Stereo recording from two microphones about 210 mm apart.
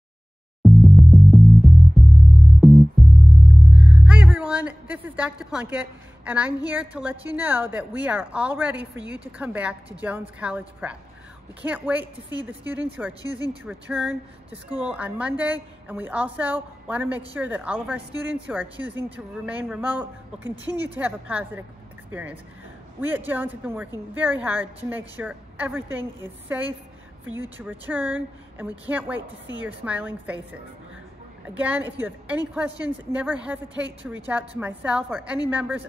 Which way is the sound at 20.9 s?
10° right (ahead or behind).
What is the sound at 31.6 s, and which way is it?
A woman's voice, 10° right (ahead or behind).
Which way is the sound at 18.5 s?
10° right (ahead or behind).